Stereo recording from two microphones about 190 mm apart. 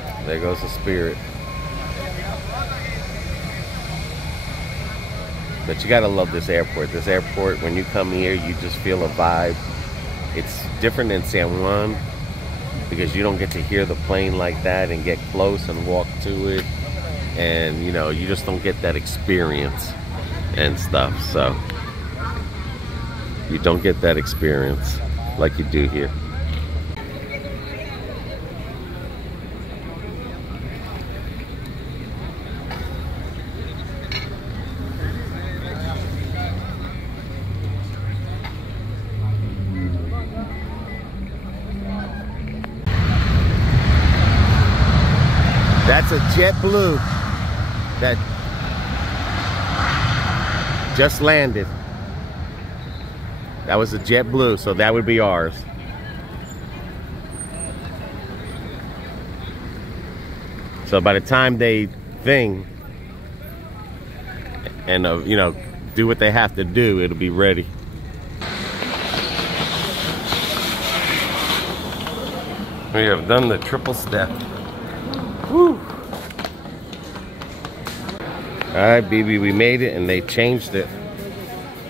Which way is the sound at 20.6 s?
5° right (ahead or behind).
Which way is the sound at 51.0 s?
15° right (ahead or behind).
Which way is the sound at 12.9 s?
15° right (ahead or behind).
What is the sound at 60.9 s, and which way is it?
Speech, 10° right (ahead or behind).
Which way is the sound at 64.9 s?
25° right (ahead or behind).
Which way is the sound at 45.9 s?
20° right (ahead or behind).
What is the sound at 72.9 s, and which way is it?
Speech, 15° right (ahead or behind).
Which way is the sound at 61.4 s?
10° right (ahead or behind).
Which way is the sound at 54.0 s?
25° right (ahead or behind).